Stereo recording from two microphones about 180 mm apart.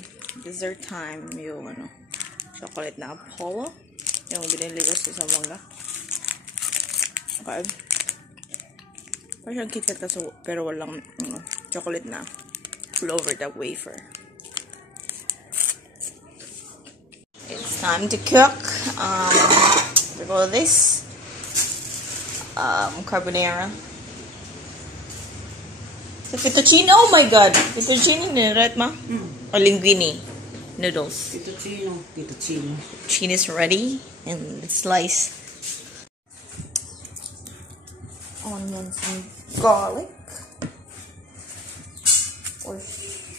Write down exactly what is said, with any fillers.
dessert time yung ano, chocolate na Apollo. Yung binili ko sa Zamboanga. Okay. Parang KitKat kaso, pero walang ano, chocolate na over the wafer. It's time to cook. Um, we call this um, carbonara. The fettuccine. Oh my God, fettuccine, right, ma? Mm. Or linguine noodles. Fettuccine, fettuccine. Fettuccine is ready, and let's slice onions and garlic. Or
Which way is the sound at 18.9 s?
10° right (ahead or behind).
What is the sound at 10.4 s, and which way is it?
Speech, 5° right (ahead or behind).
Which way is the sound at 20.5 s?
25° right (ahead or behind).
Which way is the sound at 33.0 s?
Centre (ahead or behind).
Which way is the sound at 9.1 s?
Centre (ahead or behind).